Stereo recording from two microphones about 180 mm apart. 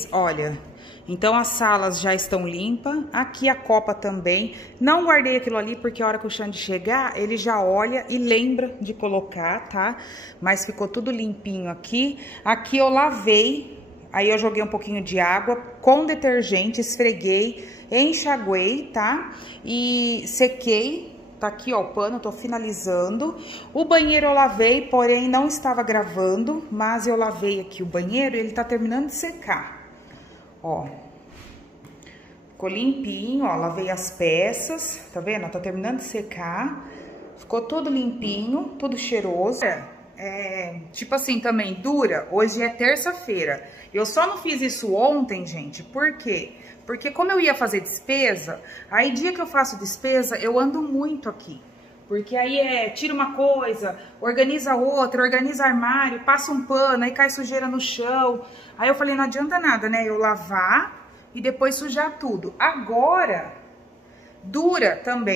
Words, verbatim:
Olha, então as salas já estão limpas, aqui a copa também. Não guardei aquilo ali porque a hora que o Xande chegar, ele já olha e lembra de colocar, tá? Mas ficou tudo limpinho aqui. Aqui eu lavei, aí eu joguei um pouquinho de água com detergente, esfreguei, enxaguei, tá? E sequei. Tá aqui, ó, o pano, tô finalizando. O banheiro eu lavei, porém não estava gravando, mas eu lavei aqui o banheiro e ele tá terminando de secar. Ó, ficou limpinho, ó, lavei as peças, tá vendo? Tá terminando de secar, ficou tudo limpinho, tudo cheiroso. É, tipo assim, também dura, hoje é terça-feira. Eu só não fiz isso ontem, gente, por quê? Porque como eu ia fazer despesa, aí dia que eu faço despesa, eu ando muito aqui. Porque aí é, tira uma coisa, organiza outra, organiza armário, passa um pano, aí cai sujeira no chão. Aí eu falei, não adianta nada, né? Eu lavar e depois sujar tudo. Agora, dura também.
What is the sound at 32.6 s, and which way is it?
A woman's voice, 10° left (ahead or behind).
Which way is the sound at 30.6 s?
10° left (ahead or behind).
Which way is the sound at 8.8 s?
45° left (ahead or behind).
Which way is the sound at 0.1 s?
25° left (ahead or behind).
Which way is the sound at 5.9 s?
30° left (ahead or behind).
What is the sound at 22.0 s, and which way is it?
A woman's voice, 10° left (ahead or behind).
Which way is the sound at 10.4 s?
15° left (ahead or behind).